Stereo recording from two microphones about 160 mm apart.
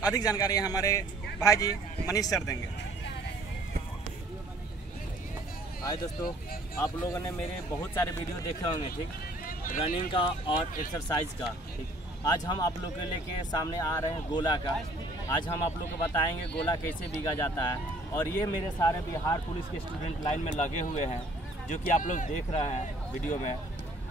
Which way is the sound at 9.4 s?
60° left (ahead or behind).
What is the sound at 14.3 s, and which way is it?
Speech, 30° left (ahead or behind).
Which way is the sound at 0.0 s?
25° left (ahead or behind).